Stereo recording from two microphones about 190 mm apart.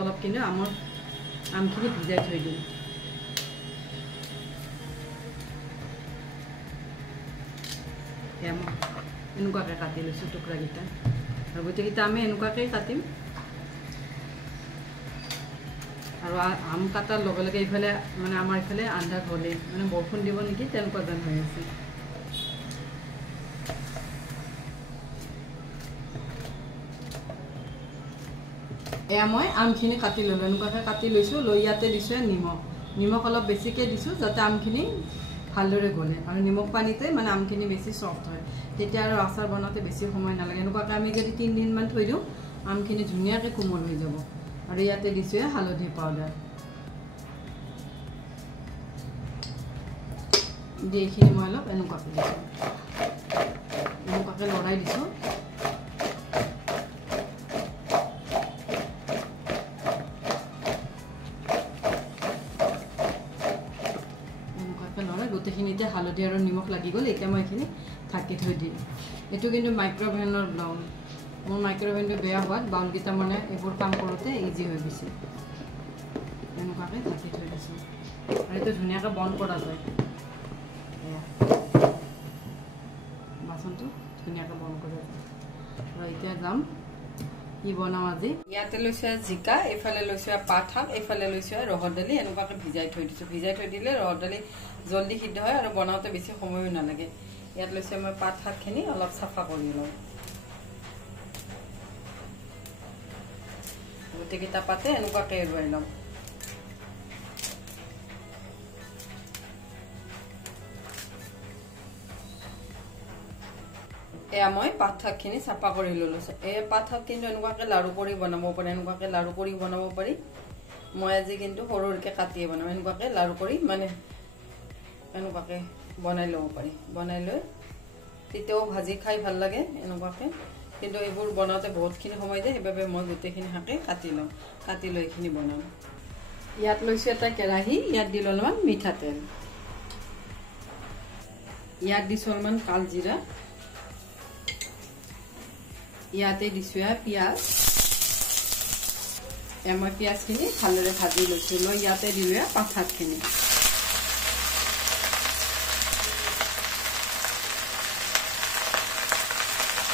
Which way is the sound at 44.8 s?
20° left (ahead or behind).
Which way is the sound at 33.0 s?
15° left (ahead or behind).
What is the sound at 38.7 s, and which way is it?
A woman's voice, 20° left (ahead or behind).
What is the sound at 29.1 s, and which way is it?
A woman's voice, 20° left (ahead or behind).